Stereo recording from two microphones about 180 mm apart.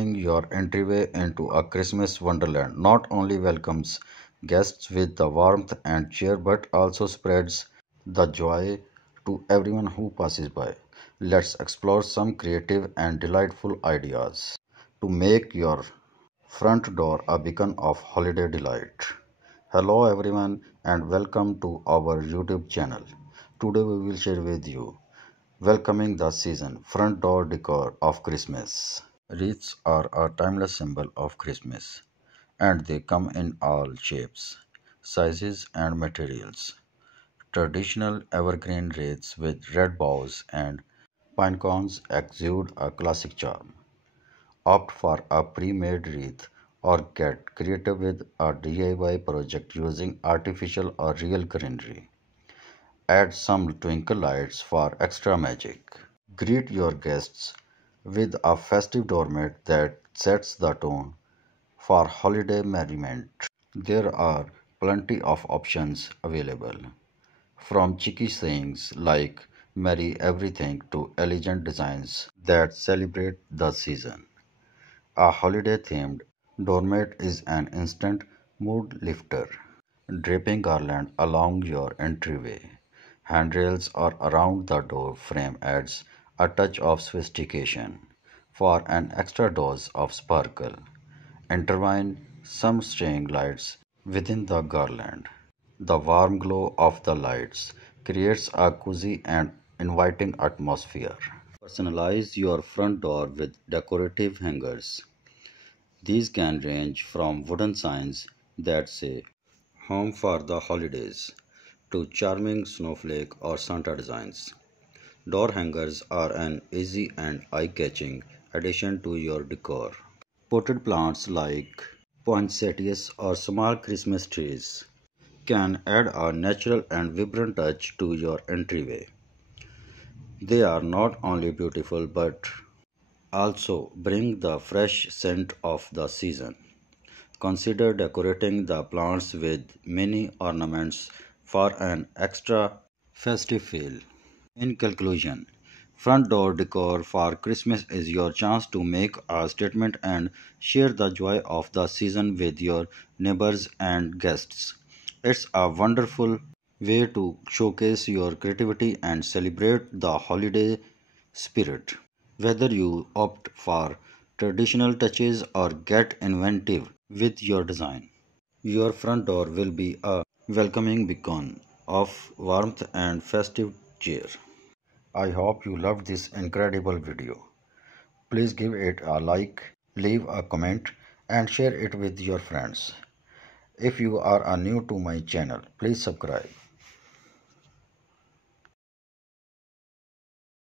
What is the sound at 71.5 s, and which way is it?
Speech, 25° right (ahead or behind).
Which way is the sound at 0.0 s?
30° right (ahead or behind).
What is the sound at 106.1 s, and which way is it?
Speech, 20° right (ahead or behind).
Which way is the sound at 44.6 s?
25° right (ahead or behind).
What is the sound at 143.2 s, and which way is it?
Speech, 20° right (ahead or behind).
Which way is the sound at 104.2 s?
20° right (ahead or behind).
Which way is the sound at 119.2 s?
20° right (ahead or behind).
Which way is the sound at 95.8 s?
25° right (ahead or behind).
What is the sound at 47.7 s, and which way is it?
Speech, 25° right (ahead or behind).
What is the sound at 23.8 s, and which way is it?
Speech, 20° right (ahead or behind).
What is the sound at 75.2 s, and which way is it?
Speech, 15° right (ahead or behind).